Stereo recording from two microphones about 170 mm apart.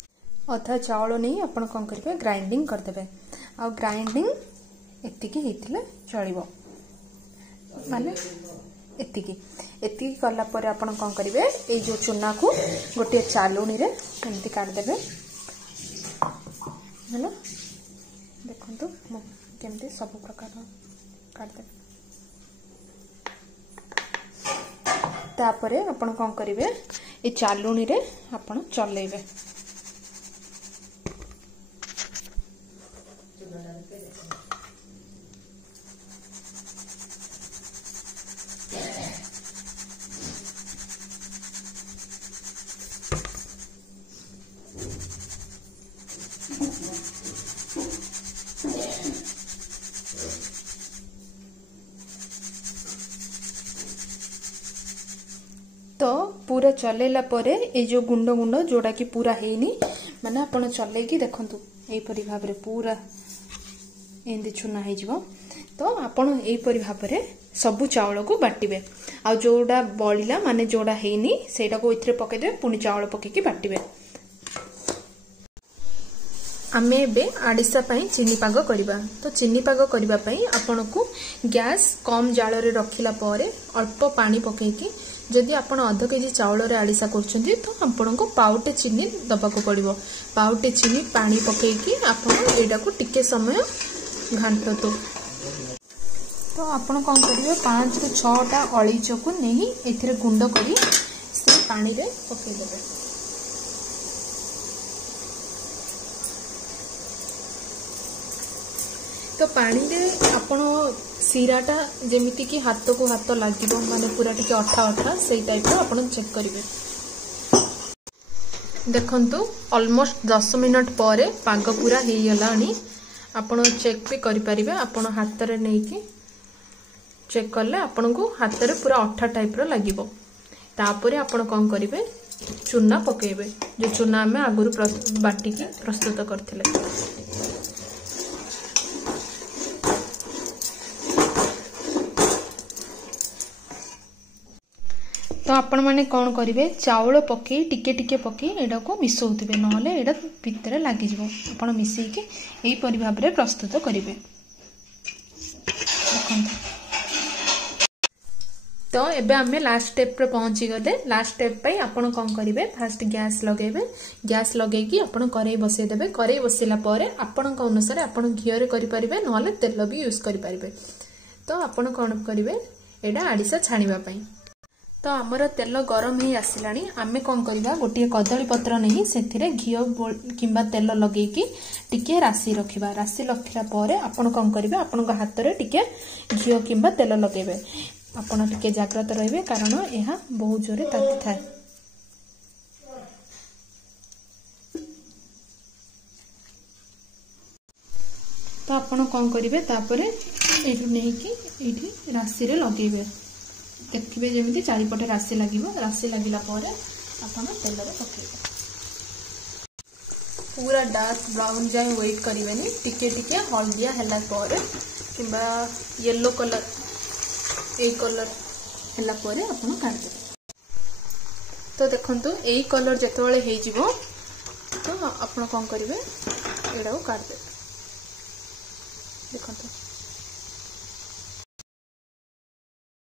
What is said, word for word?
अधा चाउल नहीं आपण कौन करेंगे ग्राइंडिंग करदे आ ग्राइंडिंग एतिकी होइतिले चलिबो माने एतिकी एतिकी कला पर आपण कौन करेंगे ए जो चूना को गोटे चालुनी रे एमती काट देबे हैला देखंतु मु केमती सब प्रकार काट दे तापरे आपण कौन करेंगे ए चालुनी रे आपण चलेबे तो पूरा चलेला परे ए जो गुंड गुंड जोड़ा कि पूरा हेनी माने आपण चले कि देखंतु एई परि भाव रे पूरा एंदी चुना हे जिवो तो आपण एई परि भाव रे सब चावल को बाटिबे आ जोड़ा बळिला माने जोड़ा हेनी सेटा को इथरे पके दे पुनी चावल पके कि बाटिबे आमे बे आडिसा पई चीनी पाग करबा तो चीनी पाग करबा पई आपण को गैस कम जाळ रे रखिला परे अल्प पानी पके कि जदि आपण आधा केजी चावल रे आडिसा करछंती तो आपण को पाउटे चीनी दबा को पड़िबो पाउटे चीनी पानी पके कि आपण एडा को टिके समय घांटतो तो आपण कोन करिवे पाँच रु छह टा अळीच को नेही एथिरे गुंड करी से पानी रे पके देबे तो पानी रे आपण सीराटा जेमिति कि हाथ को हाथ लागिबो माने पूरा टिके अठा अठा सेई टाइप रो आपण चेक करिवे देखंतु ऑलमोस्ट दस मिनट परे पाग पूरा हे गलानी आपण चेक भी करि परिबे आपण हाथ रे नै कि चेक करले आपण को हाथ रे पूरा अठा टाइप रो लागिबो तापरे आपण कोन करिवे चूना पकेबे जो चूना में आगुरु बाटी की प्रस्तुत करथिले तो आपण माने कौन करिवे चावल पके टिके टिके पके एडा को मिसौथिबे नहले एडा भितरे लागि जिवो आपण मिसई के एई परि भाव रे प्रस्तुत करिवे तो एबे हमें लास्ट स्टेप रे पहुंची गले लास्ट स्टेप पई आपण कोन करिवे फर्स्ट गैस लगेबे गैस लगे कि आपण करेई बसै देबे करेई बसिला परे आपण को अनुसार आपण घियो रे करि परिबे नहले तेल भी यूज करि परिबे तो आपण कोन करिवे एडा आडिसा छानिबा पई तो आमर तेल गरम ही आसिलानी आमे कौन करबा गोटे कदली पत्र नहीं सेथिरे घियो किंबा तेल लगे कि टिके राशि रखिबा राशि रखिला परे आपण कौन करिवे आपण को हाथ रे टिके घियो किंबा तेल लगेबे आपण टिके जाग्रत रहिबे कारण एहा बहुत जोरे ताति थाए तो आपण कौन करिवे तापरे एठु नहीं कि एठी राशि रे लगेबे देखिए जमी चारिपटे राशि लगे राशि लगिला तेल पके पूरा डार्क ब्राउन जाए वेट करेंगे टिके टिके हलदिया है किंबा येलो कलर ए कलर है काटदे तो देखंतु ए कलर जिते हो तो आप कौन करेंगे एटा को काटदे देखंतु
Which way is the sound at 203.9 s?
35° right (ahead or behind).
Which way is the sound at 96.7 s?
20° right (ahead or behind).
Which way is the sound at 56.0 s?
10° right (ahead or behind).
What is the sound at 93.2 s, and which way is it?
Speech, 20° right (ahead or behind).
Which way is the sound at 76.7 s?
15° right (ahead or behind).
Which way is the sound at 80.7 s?
Centre (ahead or behind).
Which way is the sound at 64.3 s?
10° right (ahead or behind).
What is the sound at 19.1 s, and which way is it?
A woman's voice, 20° right (ahead or behind).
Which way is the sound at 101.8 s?
20° right (ahead or behind).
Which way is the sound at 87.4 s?
40° right (ahead or behind).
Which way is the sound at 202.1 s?
35° right (ahead or behind).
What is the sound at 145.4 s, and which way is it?
A woman's voice, 5° right (ahead or behind).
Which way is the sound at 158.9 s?
5° right (ahead or behind).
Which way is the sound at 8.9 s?
15° right (ahead or behind).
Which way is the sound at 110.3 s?
45° right (ahead or behind).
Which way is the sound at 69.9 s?
5° right (ahead or behind).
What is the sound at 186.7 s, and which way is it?
Speech, 10° right (ahead or behind).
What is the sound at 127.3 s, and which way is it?
Speech, 10° right (ahead or behind).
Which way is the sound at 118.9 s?
5° right (ahead or behind).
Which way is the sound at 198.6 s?
30° right (ahead or behind).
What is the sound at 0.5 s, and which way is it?
A woman's voice, 20° right (ahead or behind).